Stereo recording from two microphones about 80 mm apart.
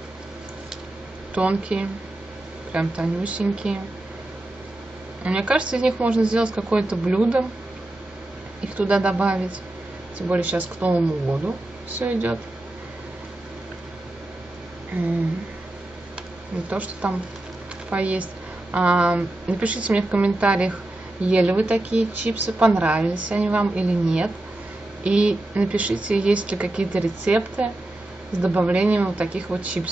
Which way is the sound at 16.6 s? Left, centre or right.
Centre.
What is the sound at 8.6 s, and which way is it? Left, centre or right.
A woman's voice, centre.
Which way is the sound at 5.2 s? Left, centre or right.
Centre.